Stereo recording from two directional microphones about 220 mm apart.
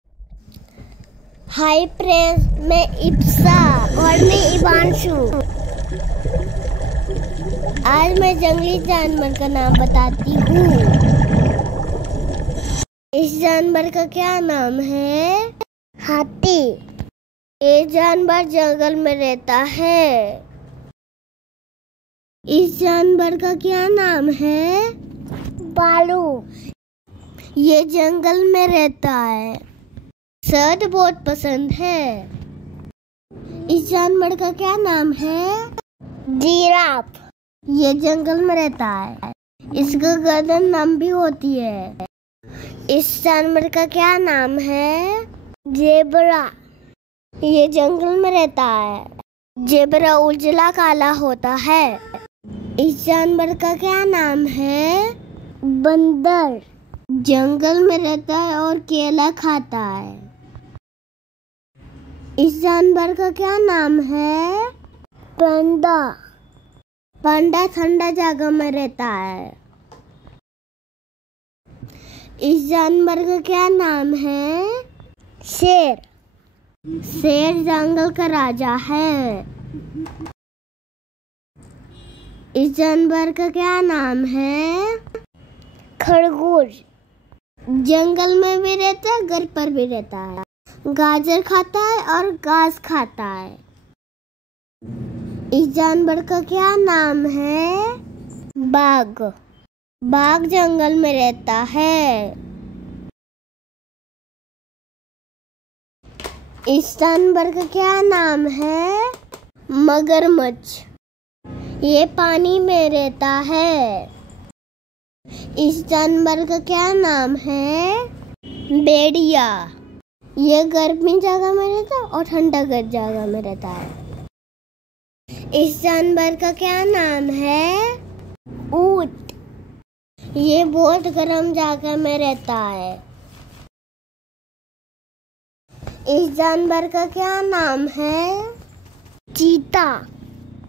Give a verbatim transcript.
Hi friends, मैं इप्सा और मैं इवांशु। आज मैं जंगली जानवर का नाम बताती हूँ। इस जानवर का क्या नाम है? हाथी। ये जानवर जंगल में रहता है। इस जानवर का क्या नाम है? भालू। ये जंगल में रहता है। शहद बहुत पसंद है। इस जानवर का क्या नाम है? जिराफ। ये जंगल में रहता है। इसका गर्दन लंबी होती है। इस जानवर का क्या नाम है? ज़ेबरा। ये जंगल में रहता है। ज़ेबरा उजला काला होता है। इस जानवर का क्या नाम है? बंदर। जंगल में रहता है और केला खाता है। इस जानवर का क्या नाम है? पांडा। पांडा ठंडा जगह में रहता है। इस जानवर का क्या नाम है? शेर। शेर जंगल का राजा है। इस जानवर का क्या नाम है? खरगोश। जंगल में भी रहता है, घर पर भी रहता है। गाजर खाता है और घास खाता है। इस जानवर का क्या नाम है? बाघ। बाघ जंगल में रहता है। इस जानवर का क्या नाम है? मगरमच्छ। ये पानी में रहता है। इस जानवर का क्या नाम है? भेड़िया। ये गर्मी जगह में रहता है और ठंडा जगह में रहता है। इस जानवर का क्या नाम है? ऊंट। ये बहुत गर्म जगह में रहता है। इस जानवर का क्या नाम है? चीता।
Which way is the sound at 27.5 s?
45° right (ahead or behind).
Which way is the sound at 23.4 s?
25° right (ahead or behind).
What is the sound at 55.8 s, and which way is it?
Child singing, 20° right (ahead or behind).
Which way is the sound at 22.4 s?
25° right (ahead or behind).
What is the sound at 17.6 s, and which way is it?
Child singing, 40° right (ahead or behind).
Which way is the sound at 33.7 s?
20° right (ahead or behind).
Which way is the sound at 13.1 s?
30° right (ahead or behind).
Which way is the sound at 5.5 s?
15° left (ahead or behind).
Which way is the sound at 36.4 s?
25° right (ahead or behind).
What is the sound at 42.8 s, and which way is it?
A child's voice, 40° right (ahead or behind).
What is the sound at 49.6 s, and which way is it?
Speech, 45° right (ahead or behind).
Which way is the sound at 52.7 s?
30° right (ahead or behind).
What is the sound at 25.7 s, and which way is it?
A child's voice, 25° right (ahead or behind).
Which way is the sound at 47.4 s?
30° right (ahead or behind).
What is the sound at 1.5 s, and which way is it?
A child's voice, 25° right (ahead or behind).